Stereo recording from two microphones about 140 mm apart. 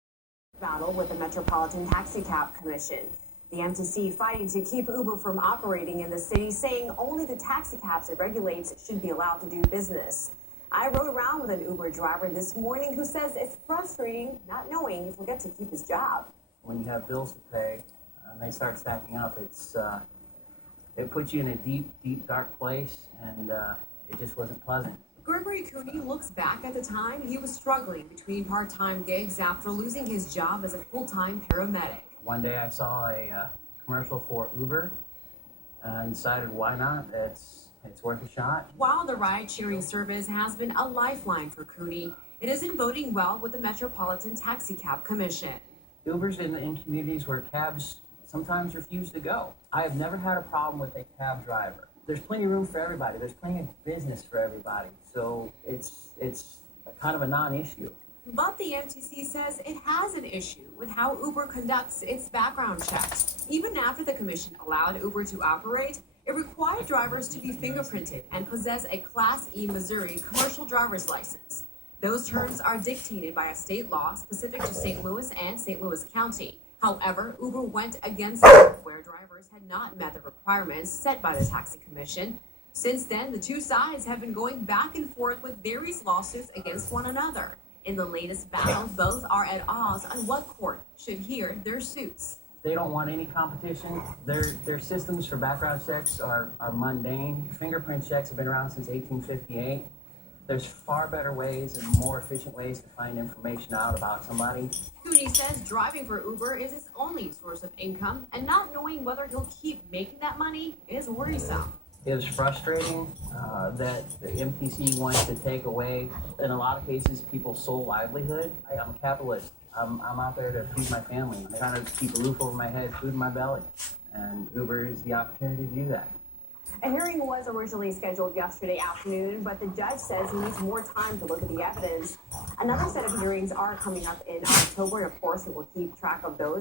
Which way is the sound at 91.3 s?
35° left (ahead or behind).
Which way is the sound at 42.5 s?
30° left (ahead or behind).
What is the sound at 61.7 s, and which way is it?
A woman's voice, 35° left (ahead or behind).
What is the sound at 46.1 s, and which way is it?
A woman's voice, 35° left (ahead or behind).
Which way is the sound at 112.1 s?
35° left (ahead or behind).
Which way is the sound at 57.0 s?
35° left (ahead or behind).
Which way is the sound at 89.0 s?
30° left (ahead or behind).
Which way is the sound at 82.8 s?
35° left (ahead or behind).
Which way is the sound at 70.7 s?
35° left (ahead or behind).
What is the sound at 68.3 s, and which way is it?
A woman's voice, 35° left (ahead or behind).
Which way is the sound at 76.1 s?
35° left (ahead or behind).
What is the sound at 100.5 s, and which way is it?
Speech, 35° left (ahead or behind).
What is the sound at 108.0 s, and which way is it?
Speech, 35° left (ahead or behind).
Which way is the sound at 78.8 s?
35° left (ahead or behind).